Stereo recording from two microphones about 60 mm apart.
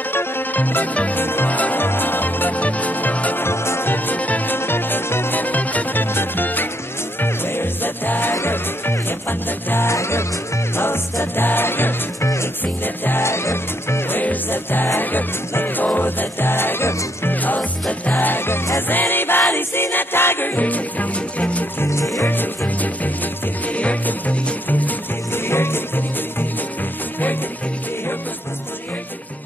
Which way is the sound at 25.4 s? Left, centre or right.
Left.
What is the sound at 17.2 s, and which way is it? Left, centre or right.
Music, left.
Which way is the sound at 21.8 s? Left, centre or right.
Left.